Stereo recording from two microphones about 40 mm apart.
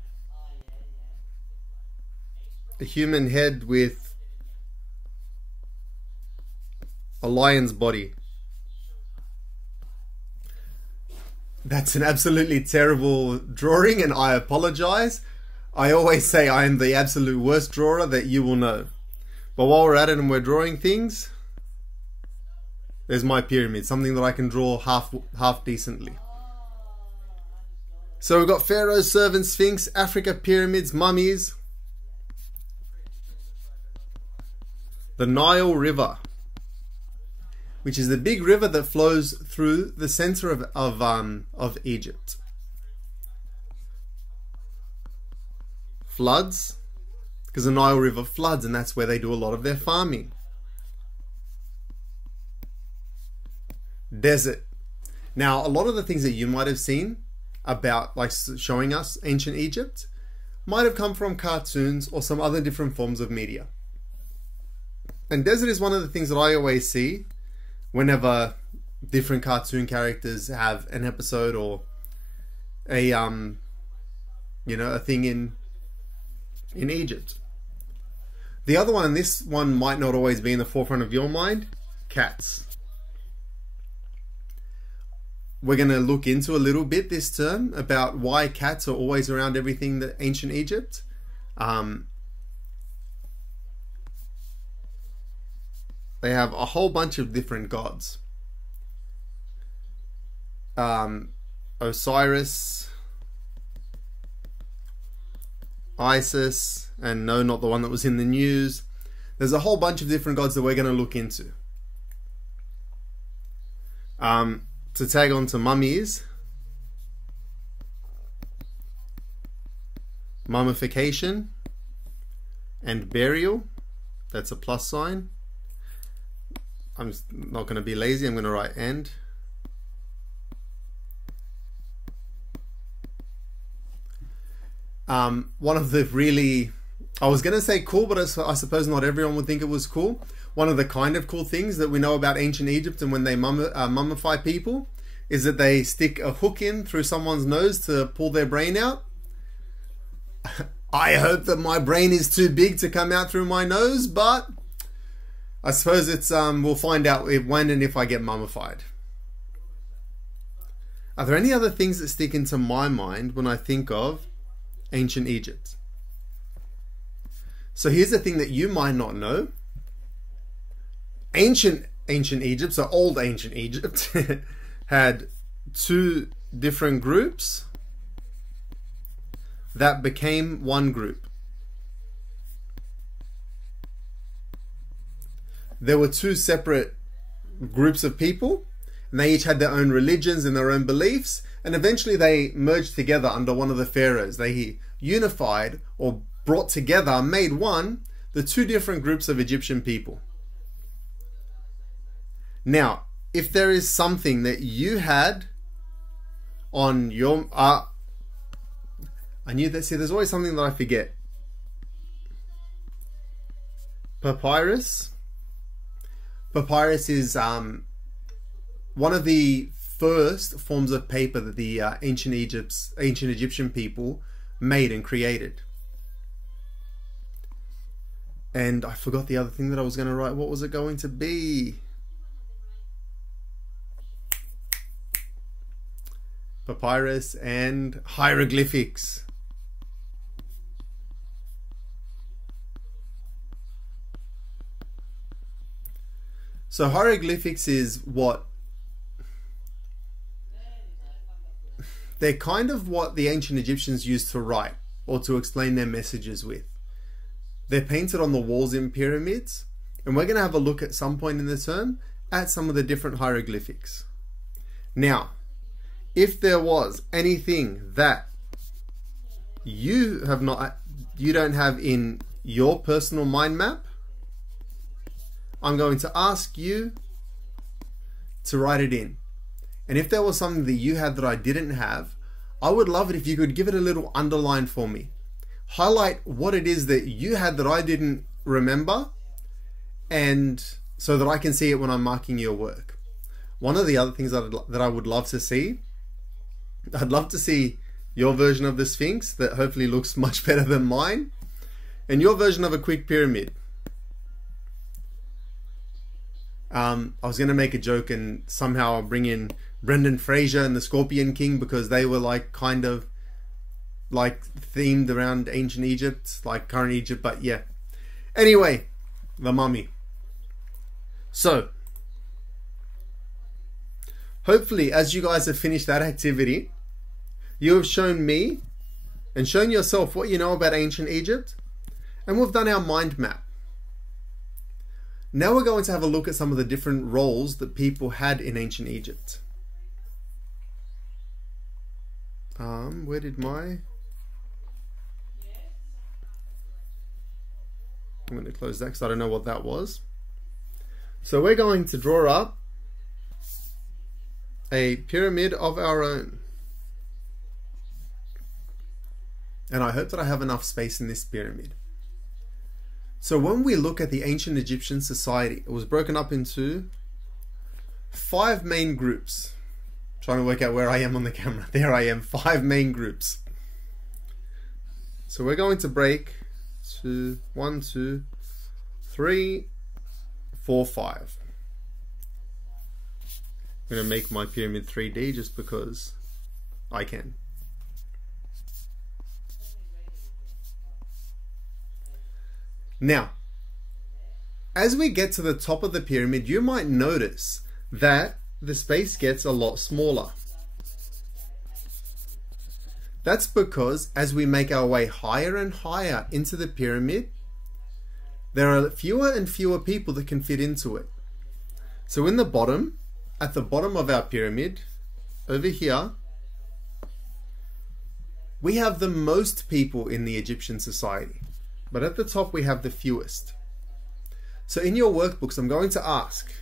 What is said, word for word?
a human head with a lion's body. That's an absolutely terrible drawing, and I apologize. I always say I am the absolute worst drawer that you will know. But while we're at it and we're drawing things, there's my pyramid, something that I can draw half half decently. So we've got Pharaoh, Servant, Sphinx, Africa, pyramids, mummies, the Nile River, which is the big river that flows through the center of of, um, of Egypt. Floods, because the Nile River floods, and that's where they do a lot of their farming. Desert. Now, a lot of the things that you might have seen about, like, showing us ancient Egypt might have come from cartoons or some other different forms of media. And desert is one of the things that I always see whenever different cartoon characters have an episode or a um you know a thing in in Egypt. The other one, and this one might not always be in the forefront of your mind, cats. We're going to look into a little bit this term about why cats are always around everything that ancient Egypt. Um, they have a whole bunch of different gods. Um, Osiris, Isis, and no, not the one that was in the news. There's a whole bunch of different gods that we're going to look into. Um, to tag on to mummies, mummification, and burial. That's a plus sign. I'm not going to be lazy. I'm going to write and. Um, one of the really, I was going to say cool, but I suppose not everyone would think it was cool. One of the kind of cool things that we know about ancient Egypt and when they mummy, uh, mummify people is that they stick a hook in through someone's nose to pull their brain out. I hope that my brain is too big to come out through my nose, but I suppose it's um, we'll find out if, when and if I get mummified. Are there any other things that stick into my mind when I think of ancient Egypt? So here's the thing that you might not know. Ancient ancient Egypt, so old ancient Egypt, had two different groups that became one group. There were two separate groups of people, and they each had their own religions and their own beliefs, and eventually they merged together under one of the pharaohs. They unified or brought together, made one, the two different groups of Egyptian people. Now, if there is something that you had on your... Uh, I knew that. See, there's always something that I forget. Papyrus. Papyrus is um, one of the first forms of paper that the uh, ancient Egypt's, ancient Egyptian people made and created. And I forgot the other thing that I was going to write. What was it going to be? Papyrus and hieroglyphics. So hieroglyphics is what... They're kind of what the ancient Egyptians used to write or to explain their messages with. They're painted on the walls in pyramids, and we're going to have a look at some point in the term at some of the different hieroglyphics. Now, if there was anything that you have not, you don't have in your personal mind map, I'm going to ask you to write it in. And if there was something that you had that I didn't have, I would love it if you could give it a little underline for me. Highlight what it is that you had that I didn't remember, and so that I can see it when I'm marking your work. One of the other things that, I'd, that I would love to see, I'd love to see your version of the Sphinx that hopefully looks much better than mine, and your version of a quick pyramid. Um, I was going to make a joke and somehow I'll bring in Brendan Fraser and the Scorpion King, because they were like kind of like themed around ancient Egypt, like current Egypt, but yeah. Anyway, the mummy. So, hopefully as you guys have finished that activity, you have shown me and shown yourself what you know about ancient Egypt, and we've done our mind map. Now we're going to have a look at some of the different roles that people had in ancient Egypt. Um, where did my... I'm going to close that because I don't know what that was. So we're going to draw up a pyramid of our own. And I hope that I have enough space in this pyramid. So when we look at the ancient Egyptian society, it was broken up into five main groups. I'm trying to work out where I am on the camera. There I am, five main groups. So we're going to break to one, two, three, four, five. I'm going to make my pyramid three D just because I can. Now, as we get to the top of the pyramid, you might notice that the space gets a lot smaller. That's because as we make our way higher and higher into the pyramid, there are fewer and fewer people that can fit into it. So in the bottom, at the bottom of our pyramid, over here, we have the most people in the Egyptian society. But at the top we have the fewest. So in your workbooks, I'm going to ask,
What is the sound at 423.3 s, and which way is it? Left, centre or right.
Speech, centre.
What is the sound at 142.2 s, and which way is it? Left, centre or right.
Speech, centre.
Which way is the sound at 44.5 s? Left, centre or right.
Left.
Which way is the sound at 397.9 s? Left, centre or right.
Right.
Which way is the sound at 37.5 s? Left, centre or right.
Centre.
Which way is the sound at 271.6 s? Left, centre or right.
Centre.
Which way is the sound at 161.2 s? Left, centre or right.
Centre.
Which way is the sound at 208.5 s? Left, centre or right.
Right.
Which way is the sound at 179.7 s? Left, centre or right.
Centre.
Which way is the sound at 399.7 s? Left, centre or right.
Right.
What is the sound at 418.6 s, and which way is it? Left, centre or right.
Speech, centre.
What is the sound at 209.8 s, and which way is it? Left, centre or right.
Speech, centre.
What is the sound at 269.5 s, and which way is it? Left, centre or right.
Speech, centre.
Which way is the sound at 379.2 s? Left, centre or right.
Centre.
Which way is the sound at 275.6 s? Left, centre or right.
Centre.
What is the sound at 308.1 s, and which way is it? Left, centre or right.
Speech, centre.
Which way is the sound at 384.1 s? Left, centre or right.
Centre.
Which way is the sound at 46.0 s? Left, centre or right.
Centre.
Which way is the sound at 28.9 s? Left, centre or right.
Centre.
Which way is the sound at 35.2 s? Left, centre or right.
Centre.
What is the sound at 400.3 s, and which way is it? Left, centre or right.
Writing, right.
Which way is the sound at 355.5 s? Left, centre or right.
Centre.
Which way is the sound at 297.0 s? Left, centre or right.
Centre.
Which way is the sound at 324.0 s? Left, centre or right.
Centre.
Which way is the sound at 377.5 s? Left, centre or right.
Centre.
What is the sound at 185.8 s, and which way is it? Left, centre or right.
Speech, centre.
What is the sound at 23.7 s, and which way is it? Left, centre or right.
Speech, centre.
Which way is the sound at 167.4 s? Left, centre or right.
Centre.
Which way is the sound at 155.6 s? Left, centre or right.
Centre.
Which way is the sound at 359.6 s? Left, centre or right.
Centre.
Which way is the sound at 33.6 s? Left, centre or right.
Centre.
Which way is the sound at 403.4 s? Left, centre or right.
Centre.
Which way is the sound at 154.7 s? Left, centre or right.
Centre.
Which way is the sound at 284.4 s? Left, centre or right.
Centre.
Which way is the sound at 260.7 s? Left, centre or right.
Centre.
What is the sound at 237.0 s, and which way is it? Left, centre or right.
Speech, centre.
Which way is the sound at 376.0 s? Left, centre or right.
Centre.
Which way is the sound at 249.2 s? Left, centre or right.
Centre.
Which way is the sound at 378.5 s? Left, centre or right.
Centre.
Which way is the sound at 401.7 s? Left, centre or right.
Right.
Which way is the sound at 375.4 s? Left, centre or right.
Centre.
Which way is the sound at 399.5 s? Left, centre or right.
Centre.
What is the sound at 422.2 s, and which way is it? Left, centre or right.
Speech, right.